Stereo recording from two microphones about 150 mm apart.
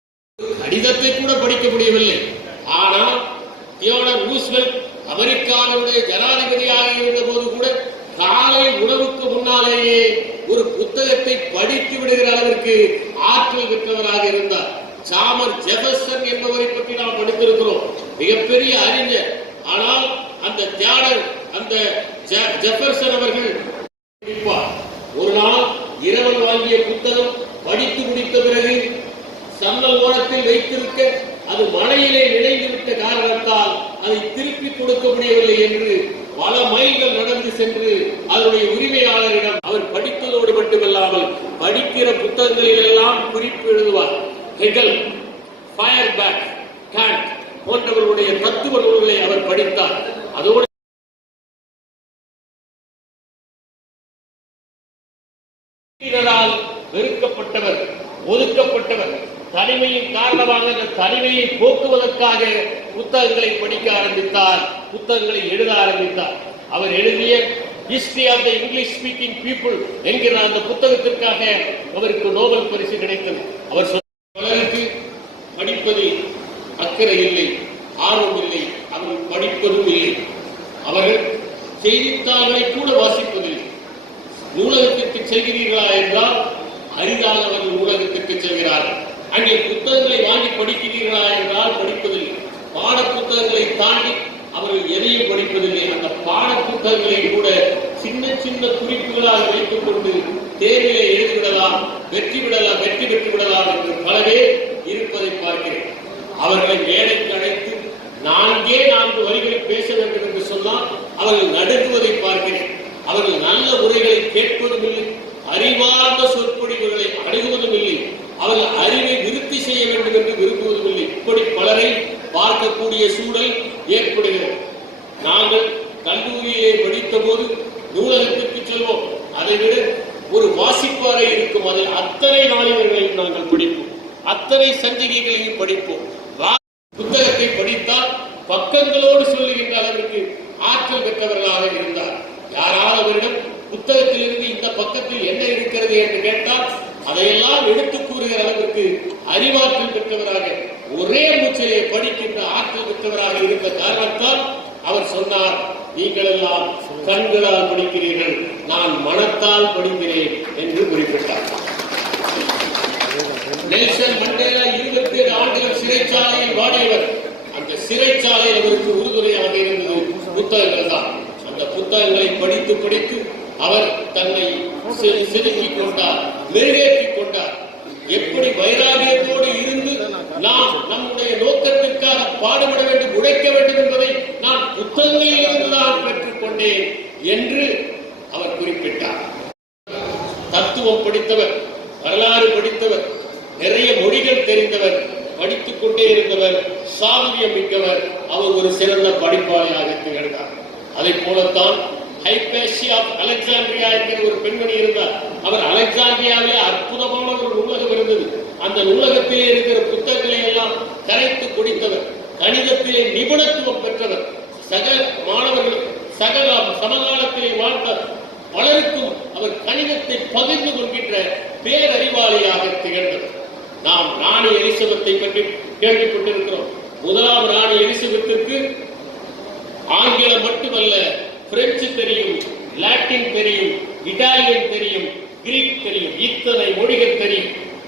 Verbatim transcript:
கடிதத்தை கூட படிக்க முடியவில்லை. ஆனால் தியோடர் ரூஸ்வெல்ட் அமெரிக்காவினுடைய ஜனாதிபதியாக இருந்த போது கூட காலை உணவுக்கு முன்னாலேயே ஒரு புத்தகத்தை படித்து விடுகிற அளவிற்கு ஆற்றல் பெற்றவராக இருந்தார். சாமர் ஜெபர்சன் என்பவரை பற்றி நாம் படித்திருக்கிறோம். மிகப்பெரிய அறிஞர். ஆனால் அந்த தியாடர் அந்த ஜெபர்சன் அவர்கள் ஒரு நாள் இரவல் வாங்கிய புத்தகம் படித்து முடித்த பிறகு சன்னல் ஓரத்தில் வைத்திருக்க அது மழையிலே நினைந்துவிட்ட காரணத்தால் அதை திருப்பி கொடுக்க முடியவில்லை என்று பல மைல்கள் நடந்து சென்று அதனுடைய உரிமையாளரிடம் அவர் படித்ததோடு மட்டுமல்லாமல் படிக்கிற புத்தகங்களில் எல்லாம் குறிப்பு எழுதுவார். ஹெகல், ஃபயர்பேக், காண்ட் போன்றவர்களுடைய தத்துவ நூல்களை அவர் படித்தார். அதோடு வெறுக்கப்பட்டவர், ஒதுக்கப்பட்டவர். தனிமையின் காரணமாக அந்த தனிமையை போக்குவதற்காக புத்தகங்களை படிக்க ஆரம்பித்தார், புத்தகங்களை எழுத ஆரம்பித்தார். அவர் எழுதிய history of the English speaking people என்கிற அந்த புத்தகத்திற்காக அவருக்கு நோபல் பரிசு கிடைத்தது. அவர் சொன்னதற்கு படிப்பதில் அக்கறை இல்லை, ஆர்வம் இல்லை, அவர் படிப்பதும் இல்லை. அவர்கள் செய்தித்தாள்களை கூட வாசிப்பதில்லை. நூலகத்திற்கு செல்கிறீர்களா என்றால் அரிதாக அவர்கள் நூலகத்திற்கு செல்கிறார்கள். அங்கே புத்தகங்களை வாங்கி படிக்கிறீர்களா என்றால் படிப்பதில்லை. பாட புத்தகங்களை தாண்டி அவர்கள் எதையும் படிப்பதில்லை. அந்த பாட புத்தகங்களை கூட சின்ன சின்ன குறிப்புகளாக வைத்துக் கொண்டு தேர்விலே எழுதிவிடலாம், வெற்றி விடலாம், வெற்றி பெற்று விடலாம் என்று பலவே இருப்பதை பார்க்கிறேன். அவர்களை மேடைக்கு அழைத்து நான்கே நான்கு வரிகளை பேச வேண்டும் என்று சொன்னால் அவர்கள் நடுங்குவதை பார்க்கிறேன். அவர்கள் நல்ல உரைகளை கேட்பதும் இல்லை, அறிவார்ந்த சொற்பொழிவுகளை அணுகுவதும் இல்லை, அவர்கள் அறிவை விருத்தி செய்ய வேண்டும் என்று விரும்புவதும் இல்லை. இப்படி பலரை பார்க்கக்கூடிய சூழல் ஏற்படுகிறது. நாங்கள் கல்லூரியிலே படித்த போது நூலகத்திற்கு செல்வோம். அதை விட ஒரு வாசிப்பாறை இருக்கும், அதில் அத்தனை நாளிதழ்களையும் நாங்கள் படிப்போம், அத்தனை சஞ்சிகைகளையும் படிப்போம். புத்தகத்தை படித்தால் பக்கங்களோடு சொல்லுகின்ற அளவிற்கு ஆற்றல் பெற்றவர்களாக இருந்தார். யாரால் அவரிடம் புத்தகத்திலிருந்து இந்த பக்கத்தில் என்ன இருக்கிறது என்று கேட்டால் அதையெல்லாம் எடுத்து கூறுகிற அளவிற்கு அறிவாற்றல் பெற்றவராக, ஒரே மூச்சிலே படிக்கின்ற ஆற்றல் பெற்றவராக இருந்த காரணத்தால் அவர் சொன்னார், நீங்கள் எல்லாம் கண்களால் படிக்கிறீர்கள், நான் மனத்தால் படிக்கிறேன் என்று குறிப்பிட்டார். நெல்சன் மண்டேலா இருபத்தி ஏழு ஆண்டுகள் சிறைச்சாலையில் வாடியவர். அந்த சிறைச்சாலையில் அவருக்கு உறுதுணையாக இருந்தது புத்தகங்கள் தான். அந்த புத்தகங்களை படித்து படித்து அவர் தன்னை செதுக்கிக் கொண்டார், மெருகேற்றிக் கொண்டார். எப்படி வைராகியத்தோடு இருந்து நாம் நம்முடைய நோக்கத்திற்காக பாடுபட வேண்டும், உழைக்க வேண்டும் என்பதை நான் புத்தகங்களில் இருந்துதான் பெற்றுக்கொண்டேன் என்று அவர் குறிப்பிட்டார். தத்துவம் படித்தவர், வரலாறு படித்தவர், நிறைய மொழிகள் தெரிந்தவர், படித்துக் கொண்டே இருந்தவர், சாதுரியம் மிக்கவர். அவர் ஒரு சிறந்த படிப்பாளியாக திகழ்ந்தார். அதை போலத்தான் ஹைபேசியா அலெக்சாண்ட்ரியா என்கிற ஒரு பெண்மணி இருந்தார். அவர் அலெக்சாண்ட்ரியாவிலே அற்புதமான ஒரு நூலகம் இருந்தது. அந்த நூலகத்திலே இருக்கிற புத்தகங்களை எல்லாம் கரைத்து குடித்தவர், கணிதத்திலே நிபுணத்துவம் பெற்றவர், சக மாணவர்கள் சக சமகாலத்திலே வாழ்ந்த பலருக்கும் அவர் கணிதத்தை பகிர்ந்து கொள்கின்ற பேரறிவாளியாக திகழ்ந்தவர். நாம் ராணி எலிசபெத்தை பற்றி கேள்விப்பட்டிருக்கிறோம். முதலாம் ராணி எலிசபெத்திற்கு ஆங்கிலம் மட்டுமல்ல, பிரெஞ்சு தெரியும், லாட்டின் தெரியும், இட்டாலியன் தெரியும், கிரீக் தெரியும், இத்தனை மொழிகள் தெரியும்.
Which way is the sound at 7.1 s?
70° right (ahead or behind).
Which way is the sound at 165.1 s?
80° right.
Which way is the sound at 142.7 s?
65° right (ahead or behind).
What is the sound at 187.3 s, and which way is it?
A woman's voice, 65° right (ahead or behind).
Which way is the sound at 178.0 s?
65° right (ahead or behind).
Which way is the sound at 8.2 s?
70° right (ahead or behind).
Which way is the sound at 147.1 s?
65° right (ahead or behind).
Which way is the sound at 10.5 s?
70° right (ahead or behind).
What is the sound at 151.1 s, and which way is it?
A man's voice, 65° right (ahead or behind).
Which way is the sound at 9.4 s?
70° right (ahead or behind).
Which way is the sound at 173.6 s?
65° right (ahead or behind).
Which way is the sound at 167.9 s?
65° right (ahead or behind).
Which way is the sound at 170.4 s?
70° right (ahead or behind).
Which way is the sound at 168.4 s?
15° right (ahead or behind).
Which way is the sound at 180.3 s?
65° right (ahead or behind).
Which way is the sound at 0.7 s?
70° right (ahead or behind).